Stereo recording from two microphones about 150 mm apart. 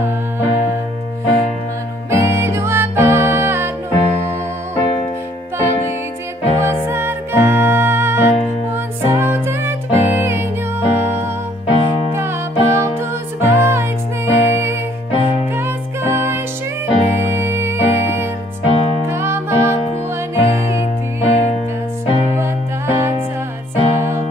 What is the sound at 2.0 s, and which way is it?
Music, 15° right (ahead or behind).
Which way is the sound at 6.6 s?
15° right (ahead or behind).